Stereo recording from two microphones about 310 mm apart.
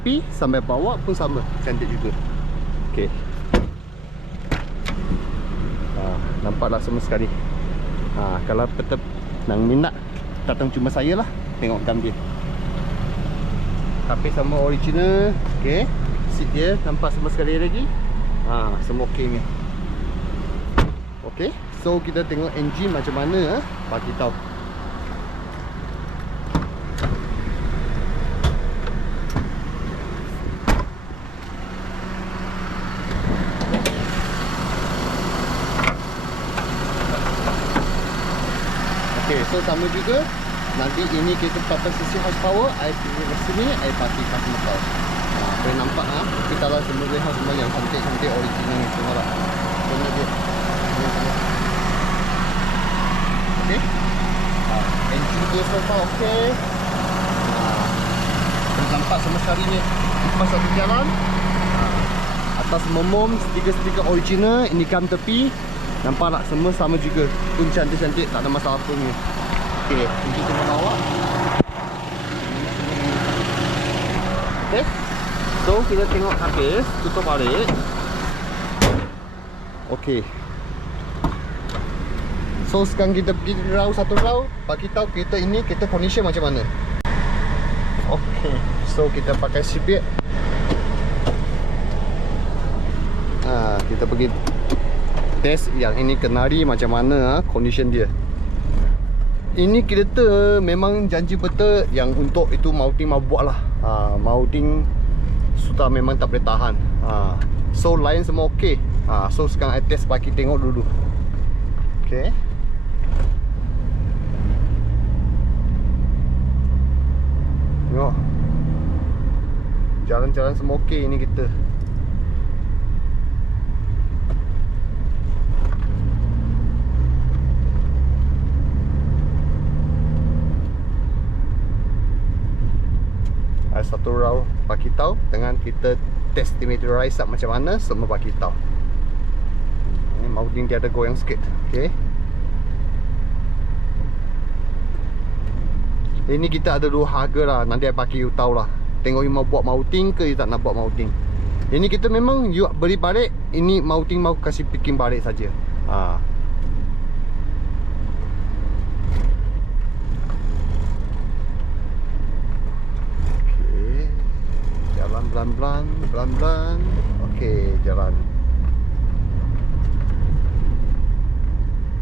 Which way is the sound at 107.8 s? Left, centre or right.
Centre.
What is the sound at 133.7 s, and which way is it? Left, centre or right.
Speech, centre.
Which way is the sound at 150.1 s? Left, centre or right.
Centre.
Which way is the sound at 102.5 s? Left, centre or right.
Centre.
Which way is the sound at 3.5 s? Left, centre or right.
Centre.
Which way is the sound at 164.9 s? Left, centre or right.
Centre.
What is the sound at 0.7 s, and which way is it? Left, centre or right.
Speech, left.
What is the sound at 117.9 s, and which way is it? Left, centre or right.
Speech, centre.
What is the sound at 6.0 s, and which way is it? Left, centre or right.
Speech, centre.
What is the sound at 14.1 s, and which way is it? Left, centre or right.
Speech, centre.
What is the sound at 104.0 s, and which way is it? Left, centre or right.
Speech, left.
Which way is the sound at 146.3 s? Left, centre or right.
Centre.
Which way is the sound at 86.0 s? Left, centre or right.
Centre.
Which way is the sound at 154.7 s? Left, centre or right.
Centre.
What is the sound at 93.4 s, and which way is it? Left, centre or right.
Speech, centre.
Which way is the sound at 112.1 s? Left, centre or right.
Centre.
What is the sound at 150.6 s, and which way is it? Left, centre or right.
Speech, centre.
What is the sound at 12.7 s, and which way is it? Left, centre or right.
Vehicle, centre.